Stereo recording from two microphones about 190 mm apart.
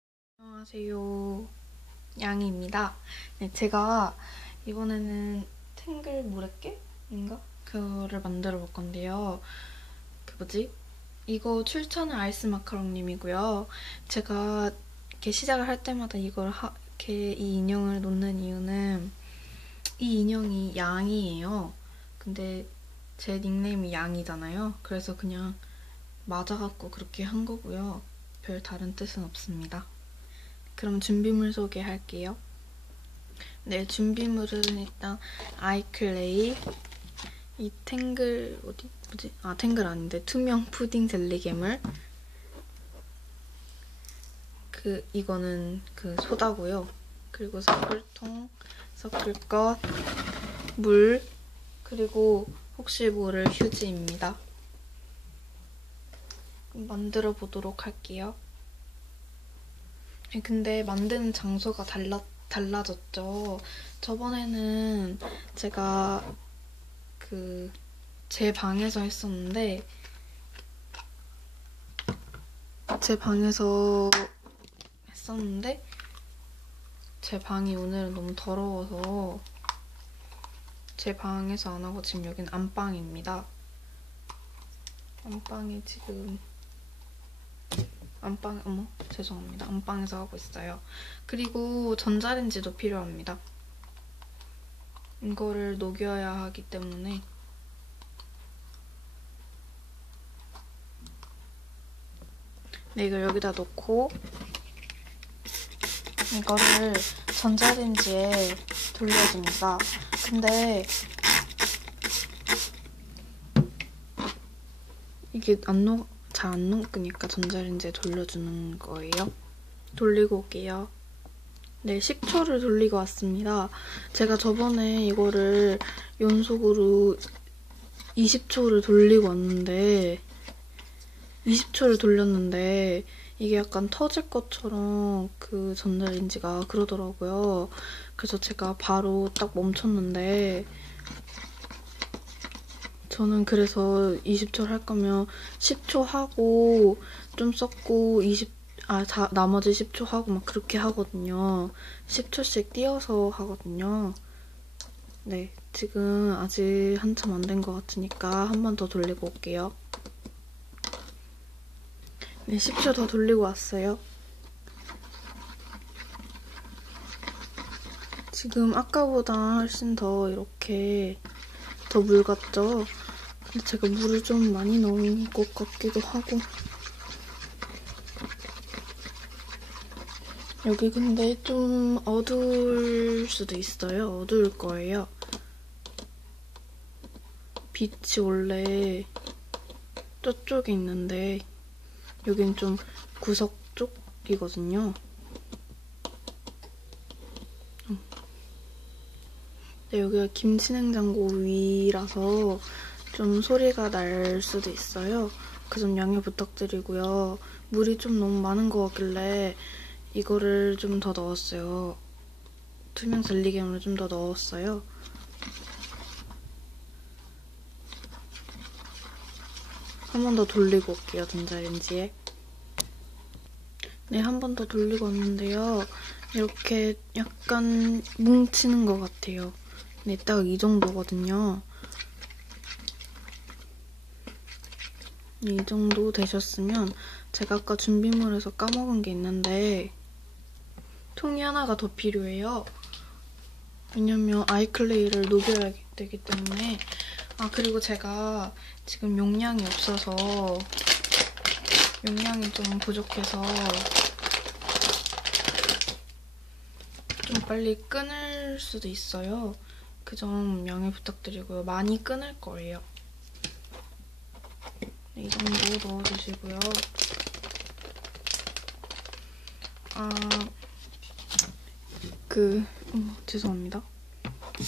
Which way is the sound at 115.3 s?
10° right (ahead or behind).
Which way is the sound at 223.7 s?
5° right (ahead or behind).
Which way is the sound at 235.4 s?
10° right (ahead or behind).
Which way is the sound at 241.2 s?
5° right (ahead or behind).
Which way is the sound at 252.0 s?
Centre (ahead or behind).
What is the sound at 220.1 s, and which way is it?
Speech, 10° right (ahead or behind).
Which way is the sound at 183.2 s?
5° right (ahead or behind).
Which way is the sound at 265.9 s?
20° right (ahead or behind).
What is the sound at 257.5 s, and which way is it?
Speech, centre (ahead or behind).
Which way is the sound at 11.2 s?
Centre (ahead or behind).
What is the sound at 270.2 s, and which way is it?
Speech, centre (ahead or behind).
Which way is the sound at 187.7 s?
5° right (ahead or behind).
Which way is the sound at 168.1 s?
15° right (ahead or behind).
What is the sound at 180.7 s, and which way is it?
Speech, 10° right (ahead or behind).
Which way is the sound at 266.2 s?
10° right (ahead or behind).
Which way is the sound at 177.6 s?
10° right (ahead or behind).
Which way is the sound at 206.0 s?
10° right (ahead or behind).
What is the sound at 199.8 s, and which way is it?
Speech, 5° right (ahead or behind).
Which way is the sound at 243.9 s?
Centre (ahead or behind).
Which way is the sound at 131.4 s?
5° right (ahead or behind).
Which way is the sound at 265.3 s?
40° right (ahead or behind).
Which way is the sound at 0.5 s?
5° right (ahead or behind).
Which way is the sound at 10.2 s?
Centre (ahead or behind).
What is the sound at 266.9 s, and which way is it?
Typewriter, 10° right (ahead or behind).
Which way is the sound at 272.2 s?
10° right (ahead or behind).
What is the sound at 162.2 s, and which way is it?
Speech, 5° right (ahead or behind).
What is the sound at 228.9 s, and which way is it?
Speech, 10° right (ahead or behind).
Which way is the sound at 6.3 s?
5° right (ahead or behind).